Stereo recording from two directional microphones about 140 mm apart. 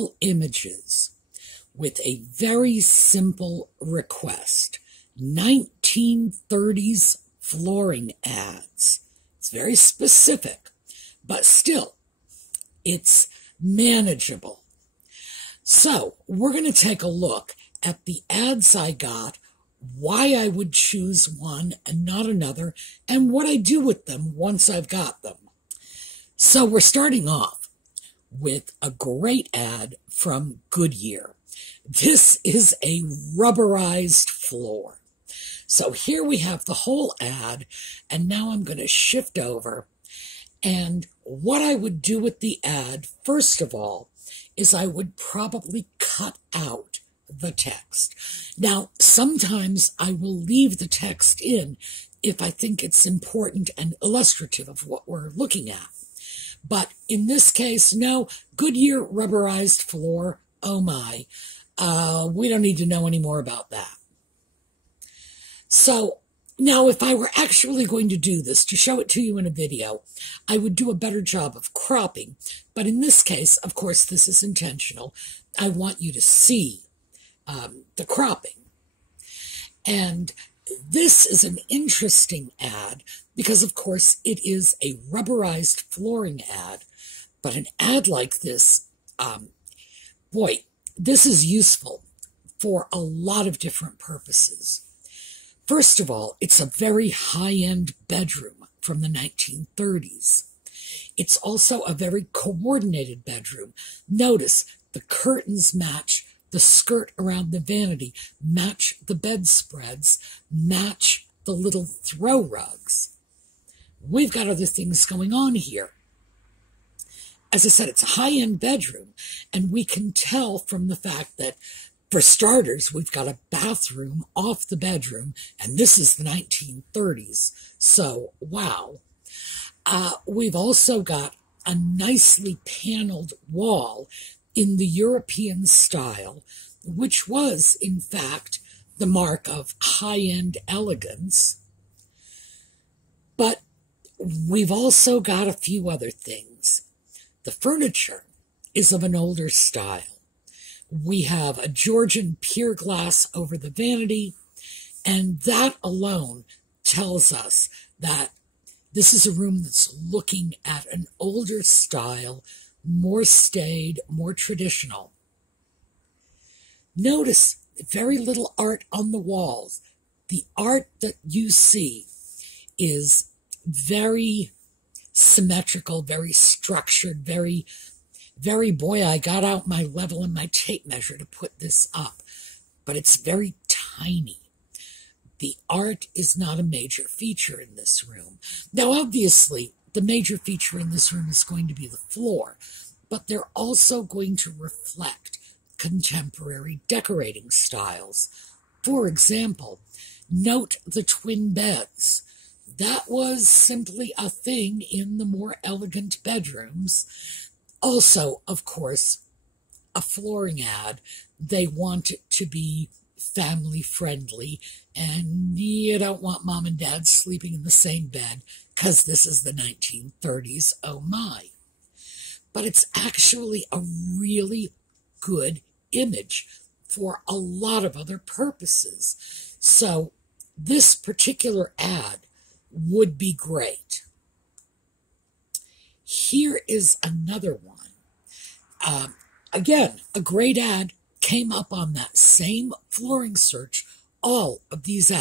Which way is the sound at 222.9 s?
50° right (ahead or behind).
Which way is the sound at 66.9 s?
45° right (ahead or behind).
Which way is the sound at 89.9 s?
45° right (ahead or behind).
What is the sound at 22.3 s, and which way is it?
Speech, 45° right (ahead or behind).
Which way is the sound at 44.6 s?
40° right (ahead or behind).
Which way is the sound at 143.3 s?
45° right (ahead or behind).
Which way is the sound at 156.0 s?
40° right (ahead or behind).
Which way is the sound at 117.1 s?
45° right (ahead or behind).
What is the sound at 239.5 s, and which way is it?
Speech, 45° right (ahead or behind).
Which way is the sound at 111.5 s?
45° right (ahead or behind).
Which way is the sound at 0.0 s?
45° right (ahead or behind).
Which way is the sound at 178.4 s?
45° right (ahead or behind).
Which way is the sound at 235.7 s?
50° right (ahead or behind).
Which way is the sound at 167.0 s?
45° right (ahead or behind).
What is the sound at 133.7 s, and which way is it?
Speech, 45° right (ahead or behind).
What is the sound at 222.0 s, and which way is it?
Owl, 50° right (ahead or behind).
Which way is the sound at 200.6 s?
45° right (ahead or behind).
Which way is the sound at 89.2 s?
45° right (ahead or behind).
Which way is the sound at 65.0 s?
45° right (ahead or behind).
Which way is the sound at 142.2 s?
45° right (ahead or behind).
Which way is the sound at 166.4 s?
45° right (ahead or behind).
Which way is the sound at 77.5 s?
45° right (ahead or behind).